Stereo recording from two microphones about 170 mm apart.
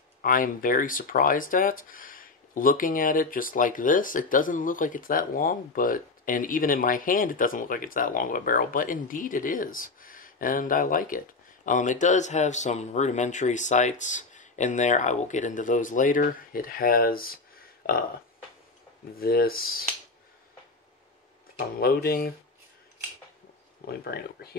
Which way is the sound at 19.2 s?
60° left (ahead or behind).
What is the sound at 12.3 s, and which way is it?
Speech, 45° left (ahead or behind).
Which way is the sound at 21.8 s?
65° left (ahead or behind).